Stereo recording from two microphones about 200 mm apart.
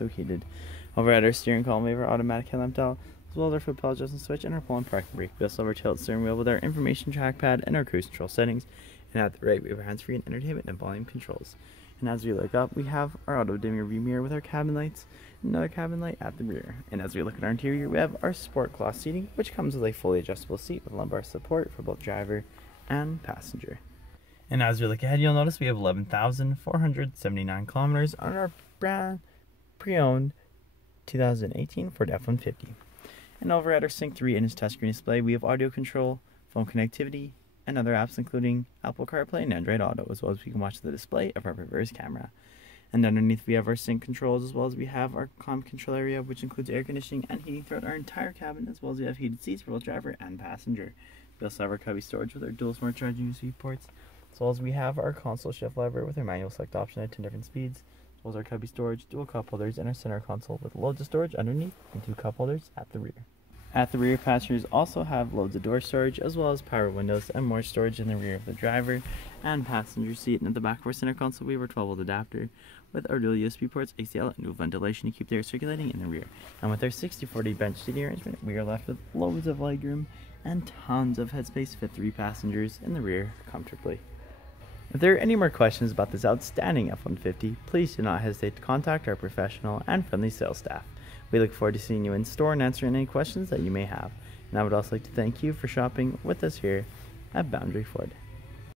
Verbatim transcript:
located. Overhead steering column lever, automatic headlamp dial, as well as our foot pedal adjustment switch and our pull and parking brake. We also have our tilt steering wheel with our information trackpad and our cruise control settings. And at the right, we have our hands-free and entertainment and volume controls. And as we look up, we have our auto-dimming rearview mirror with our cabin lights, and another cabin light at the rear. And as we look at our interior, we have our sport cloth seating, which comes with a fully adjustable seat with lumbar support for both driver and passenger. And as we look ahead, you'll notice we have eleven thousand four hundred seventy-nine kilometers on our brand pre-owned two thousand eighteen Ford F one fifty. And over at our Sync three inch touchscreen display, we have audio control, phone connectivity, and other apps including Apple CarPlay and Android Auto, as well as we can watch the display of our reverse camera. And underneath we have our sync controls, as well as we have our comm control area, which includes air conditioning and heating throughout our entire cabin, as well as we have heated seats for both driver and passenger. We also have our cubby storage with our dual smart charging U S B ports, as well as we have our console shift lever with our manual select option at ten different speeds, as well as our cubby storage, dual cup holders, and our center console with loads of storage underneath and two cup holders at the rear. At the rear, passengers also have loads of door storage, as well as power windows and more storage in the rear of the driver and passenger seat. And at the back of our center console, we have our twelve volt adapter with our dual U S B ports, A C L, and new ventilation to keep the air circulating in the rear. And with our sixty forty bench seating arrangement, we are left with loads of legroom and tons of headspace to fit three passengers in the rear comfortably. If there are any more questions about this outstanding F one fifty, please do not hesitate to contact our professional and friendly sales staff. We look forward to seeing you in store and answering any questions that you may have. And I would also like to thank you for shopping with us here at Boundary Ford.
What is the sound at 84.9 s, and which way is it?
Speech, 5° left (ahead or behind).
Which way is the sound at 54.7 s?
15° right (ahead or behind).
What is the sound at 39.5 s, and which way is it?
Speech, 40° left (ahead or behind).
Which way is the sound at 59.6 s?
10° right (ahead or behind).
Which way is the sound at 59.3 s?
Centre (ahead or behind).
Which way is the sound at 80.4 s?
5° left (ahead or behind).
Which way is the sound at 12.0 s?
20° left (ahead or behind).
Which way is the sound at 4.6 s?
30° left (ahead or behind).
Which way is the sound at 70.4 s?
40° left (ahead or behind).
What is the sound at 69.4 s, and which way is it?
Speech, 20° left (ahead or behind).